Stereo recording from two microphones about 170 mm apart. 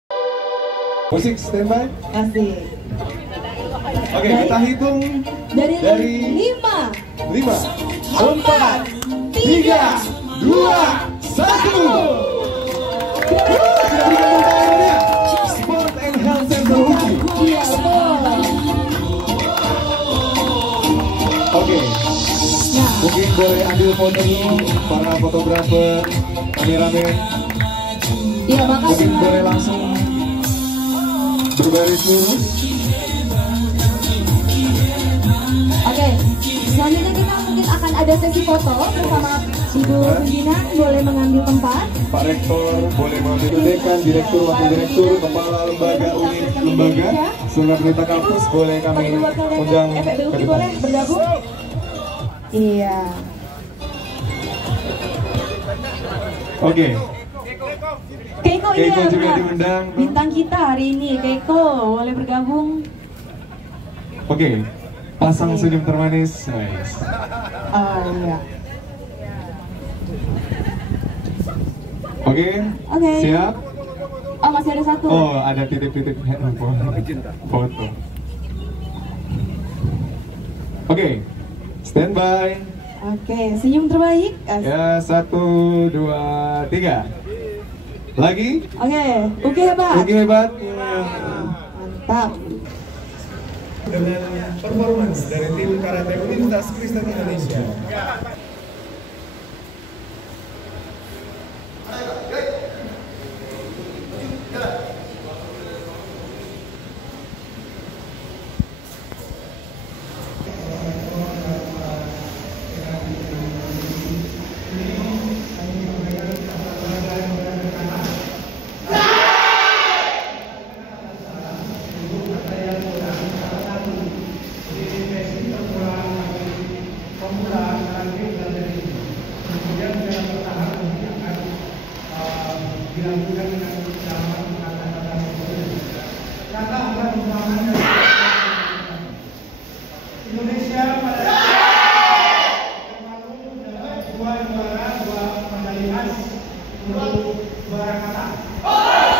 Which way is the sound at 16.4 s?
25° right (ahead or behind).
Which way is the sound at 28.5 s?
25° right (ahead or behind).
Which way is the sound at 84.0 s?
35° right (ahead or behind).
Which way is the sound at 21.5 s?
25° right (ahead or behind).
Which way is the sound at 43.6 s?
35° right (ahead or behind).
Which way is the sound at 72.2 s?
35° right (ahead or behind).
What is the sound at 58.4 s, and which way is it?
Speech, 35° right (ahead or behind).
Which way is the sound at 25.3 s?
30° right (ahead or behind).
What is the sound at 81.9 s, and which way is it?
A man's voice, 30° right (ahead or behind).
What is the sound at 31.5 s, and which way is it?
Music, 30° right (ahead or behind).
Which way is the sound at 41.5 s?
30° right (ahead or behind).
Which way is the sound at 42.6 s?
30° right (ahead or behind).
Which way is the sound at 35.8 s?
30° right (ahead or behind).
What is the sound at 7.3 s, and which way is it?
Speech, 30° right (ahead or behind).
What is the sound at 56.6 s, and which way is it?
Speech, 35° right (ahead or behind).